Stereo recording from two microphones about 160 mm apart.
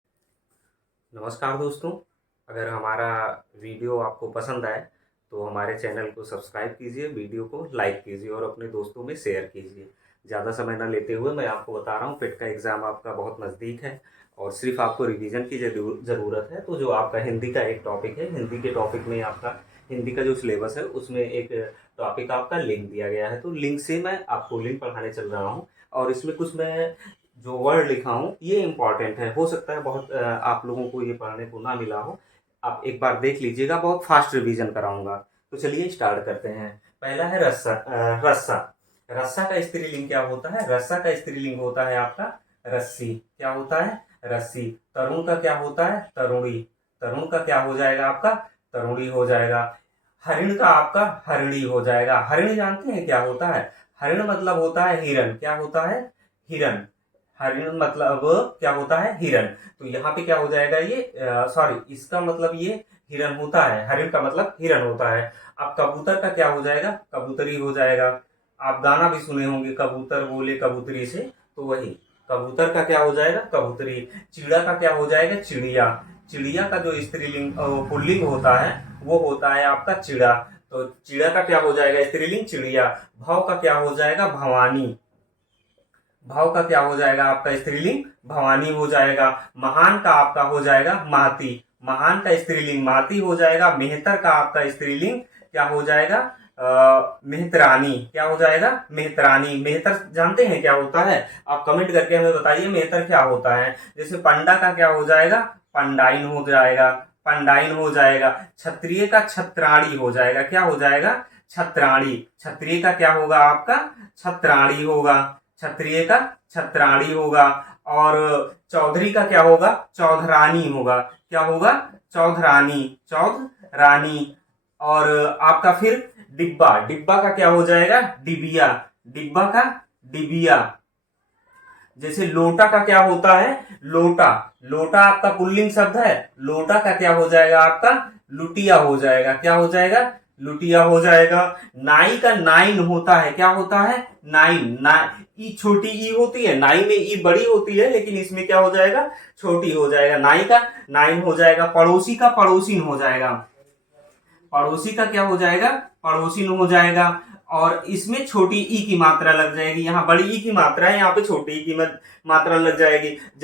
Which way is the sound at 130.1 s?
20° left (ahead or behind).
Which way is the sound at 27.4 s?
20° left (ahead or behind).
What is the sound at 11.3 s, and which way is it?
Speech, centre (ahead or behind).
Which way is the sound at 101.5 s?
35° left (ahead or behind).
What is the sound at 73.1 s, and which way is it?
Speech, 25° left (ahead or behind).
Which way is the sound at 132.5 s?
10° left (ahead or behind).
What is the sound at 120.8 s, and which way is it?
Speech, 15° left (ahead or behind).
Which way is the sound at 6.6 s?
15° left (ahead or behind).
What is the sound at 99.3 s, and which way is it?
Speech, centre (ahead or behind).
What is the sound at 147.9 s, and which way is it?
Speech, 20° left (ahead or behind).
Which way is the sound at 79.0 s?
20° left (ahead or behind).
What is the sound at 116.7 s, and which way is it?
Speech, 20° left (ahead or behind).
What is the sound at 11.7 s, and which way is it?
Speech, 25° left (ahead or behind).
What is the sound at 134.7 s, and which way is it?
Speech, 20° left (ahead or behind).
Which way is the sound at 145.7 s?
20° left (ahead or behind).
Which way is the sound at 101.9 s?
20° left (ahead or behind).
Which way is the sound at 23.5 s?
Centre (ahead or behind).